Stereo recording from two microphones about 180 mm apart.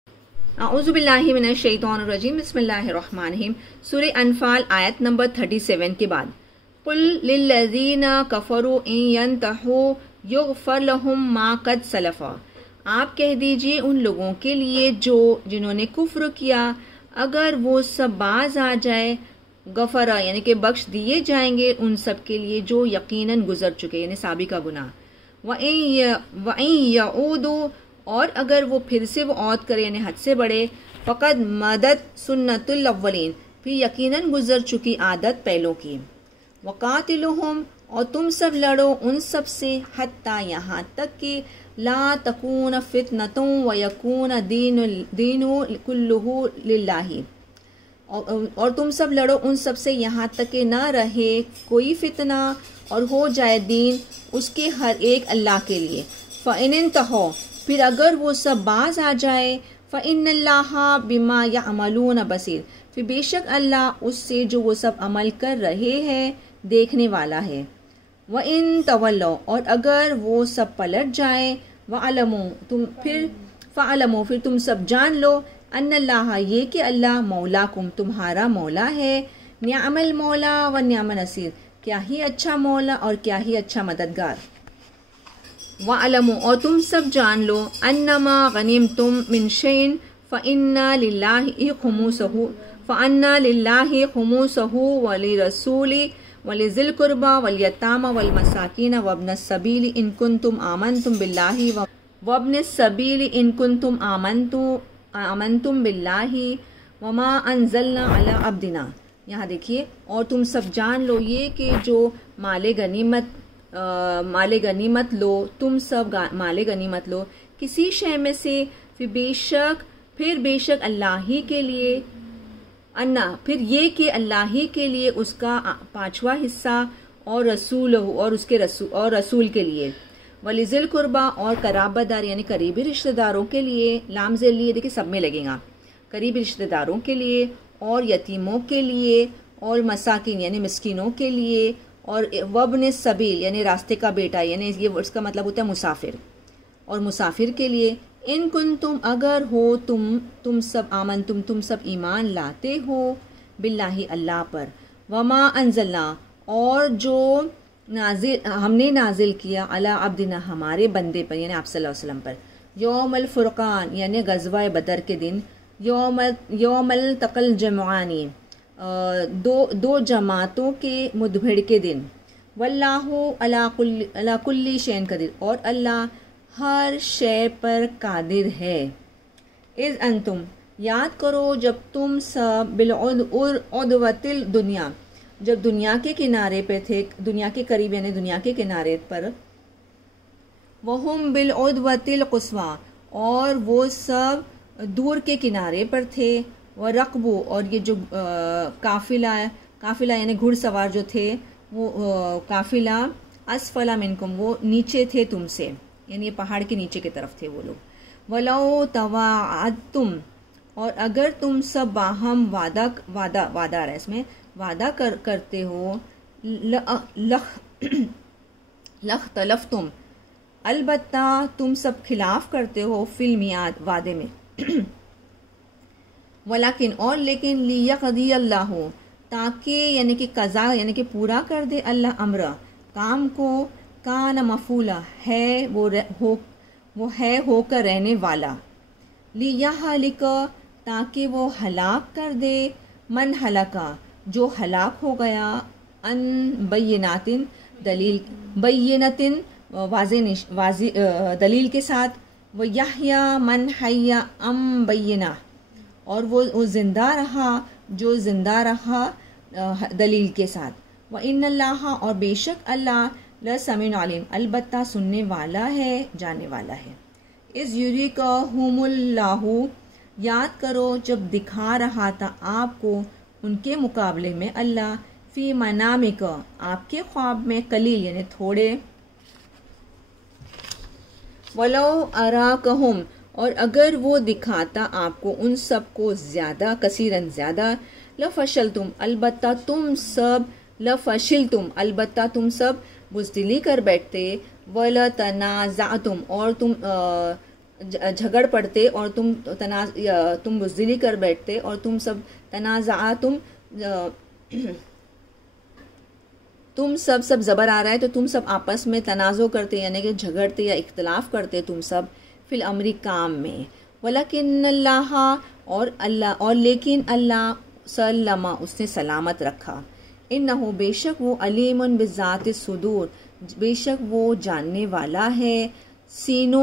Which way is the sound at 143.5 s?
20° right (ahead or behind).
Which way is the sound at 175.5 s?
10° right (ahead or behind).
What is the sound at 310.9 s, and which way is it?
A woman's voice, 15° right (ahead or behind).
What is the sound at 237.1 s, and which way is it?
A man's voice, 20° right (ahead or behind).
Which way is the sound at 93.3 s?
10° right (ahead or behind).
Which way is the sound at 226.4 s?
15° right (ahead or behind).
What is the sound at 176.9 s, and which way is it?
Speech, 10° right (ahead or behind).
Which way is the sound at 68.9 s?
20° right (ahead or behind).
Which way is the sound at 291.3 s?
5° right (ahead or behind).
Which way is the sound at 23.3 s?
10° right (ahead or behind).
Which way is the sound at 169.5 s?
10° right (ahead or behind).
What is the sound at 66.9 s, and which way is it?
Speech, 20° right (ahead or behind).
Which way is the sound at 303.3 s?
10° right (ahead or behind).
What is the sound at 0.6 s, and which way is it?
Speech, 5° right (ahead or behind).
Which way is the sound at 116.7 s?
10° right (ahead or behind).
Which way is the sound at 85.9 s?
10° right (ahead or behind).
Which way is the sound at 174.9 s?
20° right (ahead or behind).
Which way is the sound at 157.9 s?
25° right (ahead or behind).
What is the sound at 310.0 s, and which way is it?
Speech, 50° right (ahead or behind).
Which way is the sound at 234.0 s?
20° right (ahead or behind).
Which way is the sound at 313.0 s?
10° right (ahead or behind).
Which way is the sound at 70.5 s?
20° right (ahead or behind).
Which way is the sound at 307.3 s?
20° right (ahead or behind).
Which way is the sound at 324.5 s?
15° right (ahead or behind).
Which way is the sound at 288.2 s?
5° right (ahead or behind).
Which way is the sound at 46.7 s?
15° right (ahead or behind).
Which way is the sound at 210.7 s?
15° right (ahead or behind).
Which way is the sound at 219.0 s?
15° right (ahead or behind).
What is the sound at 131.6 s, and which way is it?
A woman's voice, 25° right (ahead or behind).